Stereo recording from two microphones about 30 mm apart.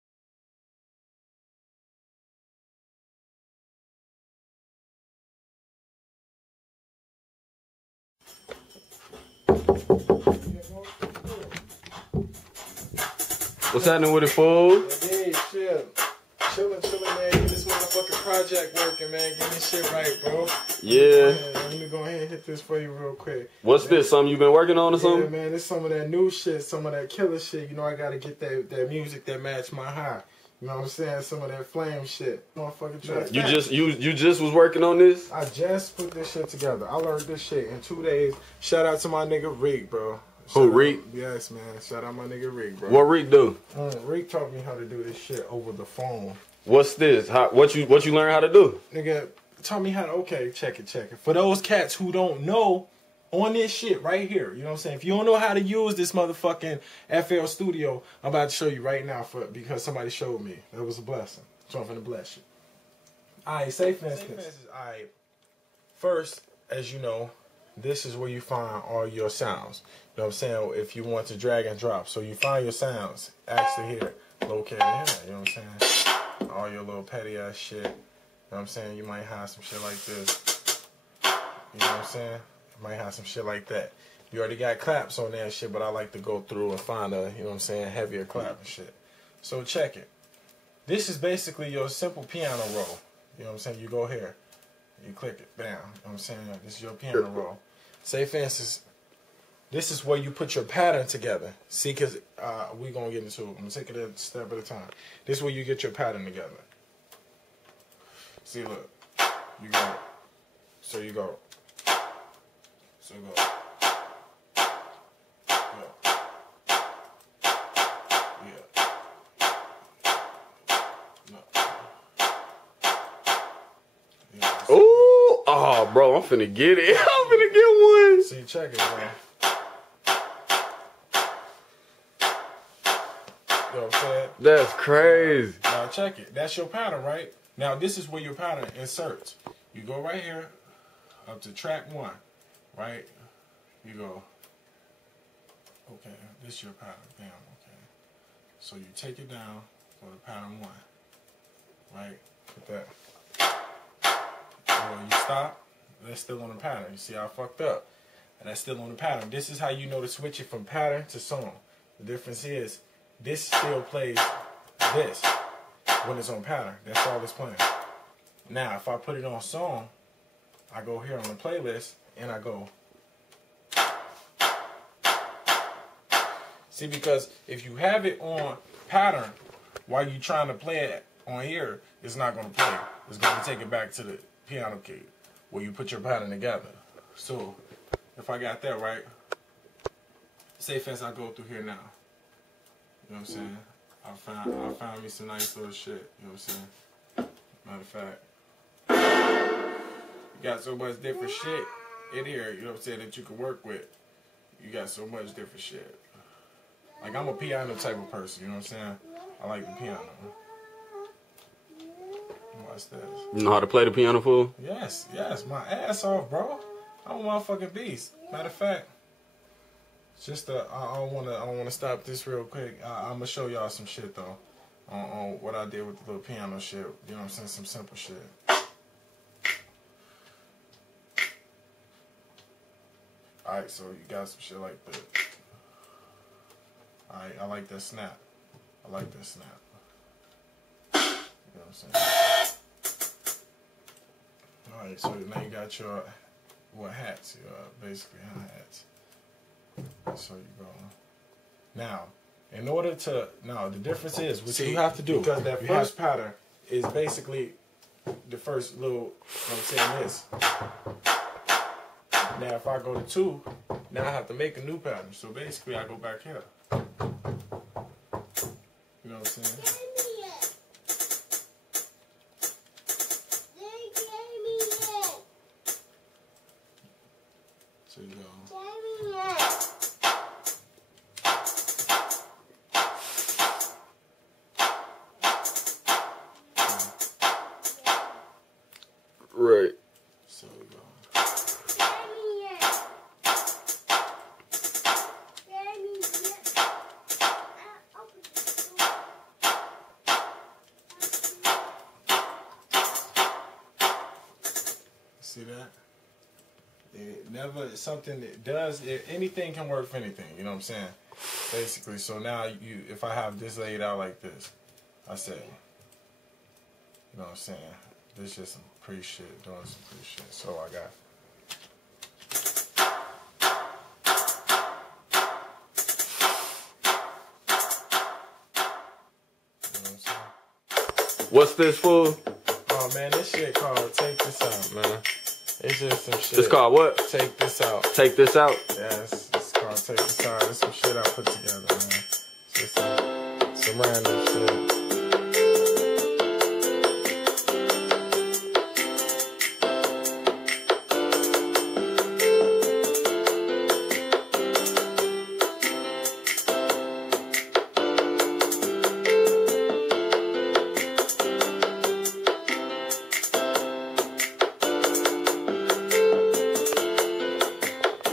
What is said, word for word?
What's happening with it, fool? Hey, chill. Chillin', chillin', man. Get this motherfucking project working, man. Get this shit right, bro. Yeah. Let me go ahead and hit this for you real quick. What's man. this? Something you been working on or something? Yeah, man. It's some of that new shit, some of that killer shit. You know, I gotta get that, that music that match my high. You know what I'm saying? Some of that flame shit. Motherfucking track. You just you you just was working on this? I just put this shit together. I learned this shit in two days. Shout out to my nigga Reek, bro. Who, Reek? Yes, man. Shout out my nigga Reek, bro. What Reek do? Mm, Reek taught me how to do this shit over the phone. What's this? How, what you what you learn how to do? Nigga, taught me how to, okay, check it, check it. For those cats who don't know, on this shit right here, you know what I'm saying? If you don't know how to use this motherfucking F L Studio, I'm about to show you right now for because somebody showed me. That was a blessing. So I'm finna bless you. Alright, say for instance. Alright. First, as you know, this is where you find all your sounds. You know what I'm saying? If you want to drag and drop. So you find your sounds actually here. Located here. You know what I'm saying? All your little petty ass shit. You know what I'm saying? You might have some shit like this. You know what I'm saying? You might have some shit like that. You already got claps on there and shit, but I like to go through and find a, you know what I'm saying, heavier clap and shit. So check it. This is basically your simple piano roll. You know what I'm saying? You go here. You click it. Bam. You know what I'm saying? This is your piano roll. Say for instance, this is where you put your pattern together. See, because uh, we're going to get into it. I'm going to take it a step at a time. This is where you get your pattern together. See, look. You go. So you go. So you go. Yeah. Yeah. No. Yeah. Ooh. Oh, bro, I'm finna get it. I'm finna get one. See, check it, bro. You know what I'm saying? That's crazy. Now check it. That's your pattern, right? Now this is where your pattern inserts. You go right here up to track one, right? You go, okay, this is your pattern. Bam, okay. So you take it down for the pattern one, right? Put that. So you stop. That's still on the pattern. You see how I fucked up? And that's still on the pattern. This is how you know to switch it from pattern to song. The difference is, this still plays this when it's on pattern. That's all it's playing. Now, if I put it on song, I go here on the playlist and I go. See, because if you have it on pattern while you're trying to play it on here, it's not going to play. It's going to take it back to the piano key where you put your pattern together. So, if I got that right, say for instance, I go through here now. You know what I'm saying? I found I found me some nice little shit. You know what I'm saying? Matter of fact, you got so much different shit in here. You know what I'm saying, that you can work with. You got so much different shit. Like, I'm a piano type of person. You know what I'm saying? I like the piano. Watch this. You know how to play the piano, fool? Yes, yes. My ass off, bro. I'm a motherfucking beast. Matter of fact, just uh, I don't want to. I don't want to stop this real quick. I, I'm gonna show y'all some shit though, on, on what I did with the little piano shit. You know what I'm saying? Some simple shit. All right, so you got some shit like that. All right, I like that snap. I like that snap. You know what I'm saying? All right, so now you got your what hats? Your uh, basically hats. So you go. Now, in order to now the difference is what see, you have to do because that first pattern is basically the first little. You know what I'm saying this. Now, if I go to two, now I have to make a new pattern. So basically, I go back here. You know what I'm saying? So you go. Right. So you go. See that? It never something that does it, anything can work for anything. You know what I'm saying? Basically. So now you, if I have this laid out like this, I say, you know what I'm saying? This is just some pre shit, doing some pre shit. So I got. You know what I'm saying? What's this for? Oh man, this shit called Take This Out, man. It's just some shit. It's called what? Take This Out. Take This Out? Yes, it's called Take This Out. It's some shit I put together, man. It's just some, some random shit.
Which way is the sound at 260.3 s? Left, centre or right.
Centre.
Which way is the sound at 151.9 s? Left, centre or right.
Centre.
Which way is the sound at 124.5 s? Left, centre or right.
Centre.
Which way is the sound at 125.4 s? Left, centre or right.
Centre.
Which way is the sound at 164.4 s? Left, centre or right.
Centre.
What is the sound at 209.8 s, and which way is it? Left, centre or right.
Speech, centre.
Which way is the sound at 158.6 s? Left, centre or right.
Centre.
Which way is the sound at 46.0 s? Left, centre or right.
Centre.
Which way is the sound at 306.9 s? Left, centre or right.
Centre.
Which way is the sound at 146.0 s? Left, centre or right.
Centre.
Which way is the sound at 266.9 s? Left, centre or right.
Centre.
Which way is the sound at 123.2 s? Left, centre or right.
Centre.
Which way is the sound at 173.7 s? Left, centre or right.
Centre.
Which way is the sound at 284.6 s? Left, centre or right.
Centre.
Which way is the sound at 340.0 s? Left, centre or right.
Centre.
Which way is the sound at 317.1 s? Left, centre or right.
Centre.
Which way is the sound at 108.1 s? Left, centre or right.
Centre.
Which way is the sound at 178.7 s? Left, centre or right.
Centre.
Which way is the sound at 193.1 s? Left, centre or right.
Centre.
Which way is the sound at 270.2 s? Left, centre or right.
Centre.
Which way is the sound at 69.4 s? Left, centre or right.
Centre.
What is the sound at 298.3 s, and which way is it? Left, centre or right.
Music, centre.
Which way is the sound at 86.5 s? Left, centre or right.
Centre.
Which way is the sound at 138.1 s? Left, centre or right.
Centre.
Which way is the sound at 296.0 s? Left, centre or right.
Centre.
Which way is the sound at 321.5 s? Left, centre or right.
Centre.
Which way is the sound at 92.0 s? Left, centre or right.
Centre.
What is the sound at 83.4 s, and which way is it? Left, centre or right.
Speech, centre.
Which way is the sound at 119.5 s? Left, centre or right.
Centre.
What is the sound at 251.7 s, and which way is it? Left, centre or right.
Speech, centre.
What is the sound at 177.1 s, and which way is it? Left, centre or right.
Speech, centre.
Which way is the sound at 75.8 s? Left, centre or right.
Centre.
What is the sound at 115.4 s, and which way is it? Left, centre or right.
Dog, centre.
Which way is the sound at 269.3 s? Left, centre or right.
Centre.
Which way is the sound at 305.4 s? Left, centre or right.
Centre.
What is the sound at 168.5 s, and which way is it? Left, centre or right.
Speech, centre.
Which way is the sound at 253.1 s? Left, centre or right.
Centre.